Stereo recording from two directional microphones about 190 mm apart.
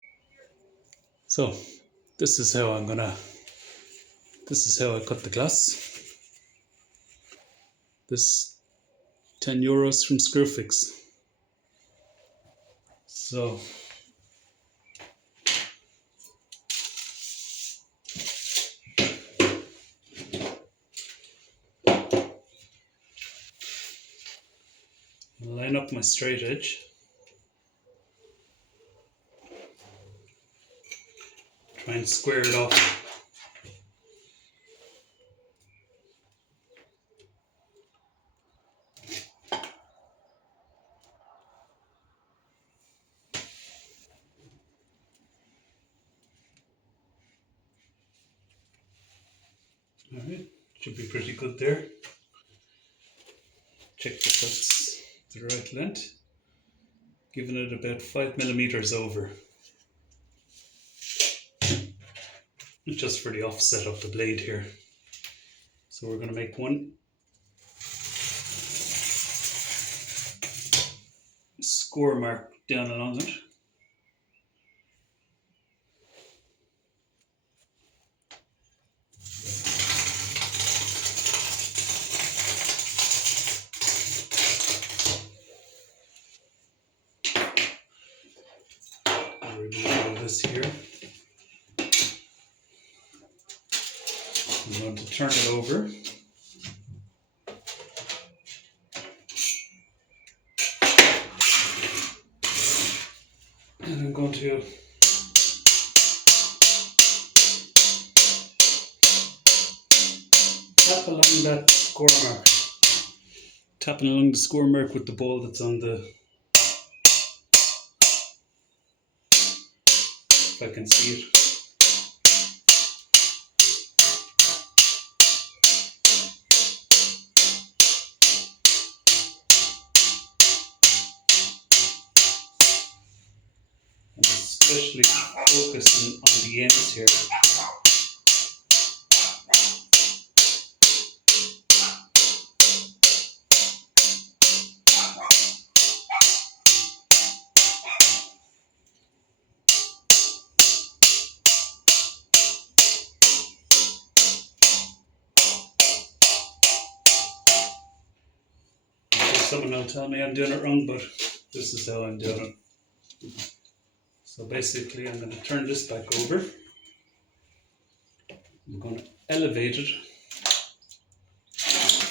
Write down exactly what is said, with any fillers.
So this is how I'm gonna, this is how I cut the glass. This ten euros from Screwfix. So line up my straight edge. Try and square it off. Alright, should be pretty good there. Check that that's the right length. Giving it about five millimeters over. Just for the offset of the blade here. So we're going to make one score mark down along it. Remove all this here. I'm going to turn it over. And I'm going to tap along that score mark. Tapping along the score mark with the ball that's on the, if I can see it. Especially focusing on the ends here. Someone will tell me I'm doing it wrong, but this is how I'm doing it. So basically I'm going to turn this back over. I'm going to elevate it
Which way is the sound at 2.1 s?
20° right (ahead or behind).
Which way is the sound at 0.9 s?
20° right (ahead or behind).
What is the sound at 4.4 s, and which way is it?
Speech, 20° right (ahead or behind).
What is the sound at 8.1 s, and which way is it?
Speech, 20° right (ahead or behind).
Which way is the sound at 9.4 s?
25° right (ahead or behind).